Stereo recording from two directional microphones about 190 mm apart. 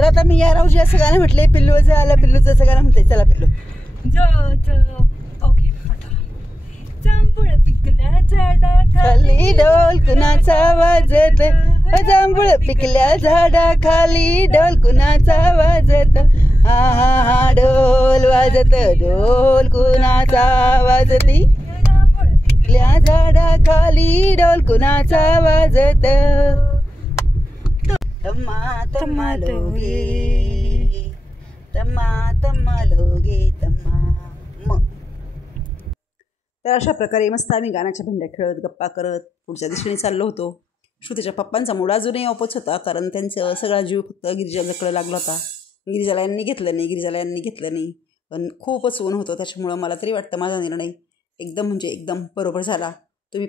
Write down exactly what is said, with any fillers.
आता मी या राहूजी असं गाणं म्हटले, पिल्लूचं आला पिल्लूचं असं गाणं म्हणते. चला पिल्लू ओके. जांभूळ पिकल्या झाडा खाली ढोल कुणाचा वाजत, जांभूळ पिकल्या झाडा खाली ढोल कुणाचा वाजत, हा हा हा ढोल वाजत ढोल कुणाचा वाजती, पिकल्या झाडा खाली ढोल कुणाचा वाजत. तम्मा तम्मा लोगे तम्मा तम्मा लोगे तम्मा म. तर अशा प्रकारे मस्त आम्ही गाण्याच्या भेंड्या खेळत गप्पा करत पुढच्या दिशेने चाललो होतो. श्रुतीच्या पप्पांचा मूड अजूनही ऑपोच होता, कारण त्यांचा सगळा जीव फक्त गिरिजाकडे लागला होता. गिरिजाला यांनी घेतलं नाही गिरिजाला यांनी घेतलं नाही पण खूपच ऊन होतं, त्याच्यामुळं मला तरी वाटतं माझा निर्णय एकदम म्हणजे एकदम बरोबर झाला.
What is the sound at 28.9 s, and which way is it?
Music, 5° left (ahead or behind).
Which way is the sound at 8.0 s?
Centre (ahead or behind).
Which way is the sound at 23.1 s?
10° left (ahead or behind).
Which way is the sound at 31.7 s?
5° left (ahead or behind).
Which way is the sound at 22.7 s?
10° left (ahead or behind).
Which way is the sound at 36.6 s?
35° left (ahead or behind).